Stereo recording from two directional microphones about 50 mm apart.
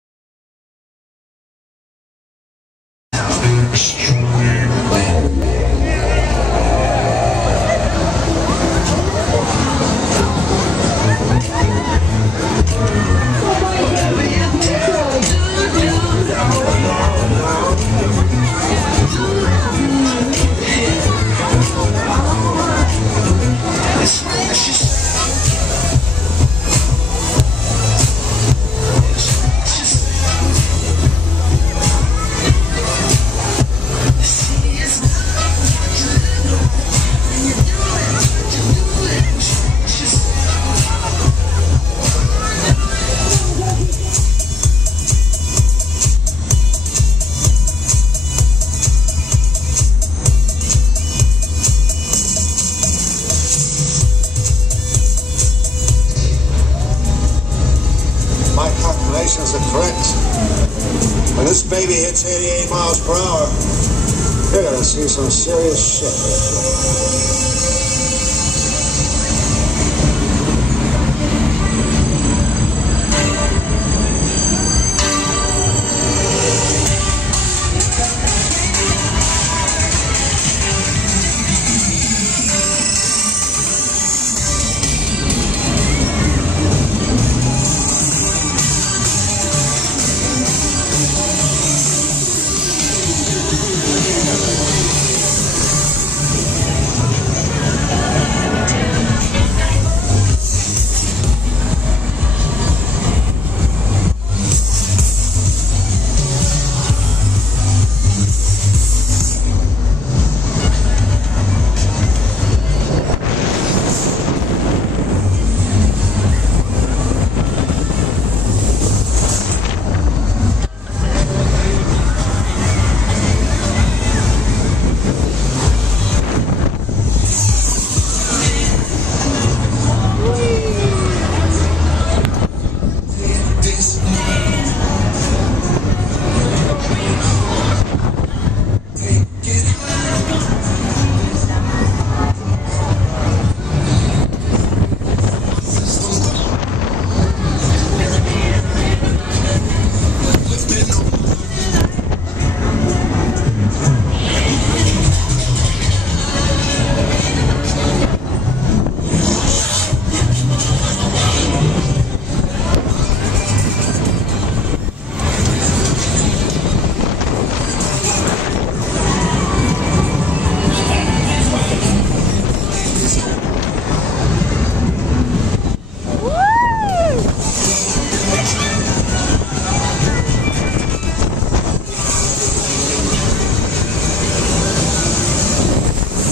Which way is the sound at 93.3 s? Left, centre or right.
Centre.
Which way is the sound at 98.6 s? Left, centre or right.
Left.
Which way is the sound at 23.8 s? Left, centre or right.
Centre.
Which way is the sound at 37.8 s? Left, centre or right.
Centre.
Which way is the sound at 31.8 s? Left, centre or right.
Centre.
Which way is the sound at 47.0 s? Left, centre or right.
Centre.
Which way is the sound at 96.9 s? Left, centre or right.
Left.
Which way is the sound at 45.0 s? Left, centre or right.
Centre.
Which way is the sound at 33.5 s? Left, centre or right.
Centre.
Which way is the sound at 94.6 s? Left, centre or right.
Centre.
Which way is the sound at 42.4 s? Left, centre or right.
Centre.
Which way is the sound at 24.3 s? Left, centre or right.
Centre.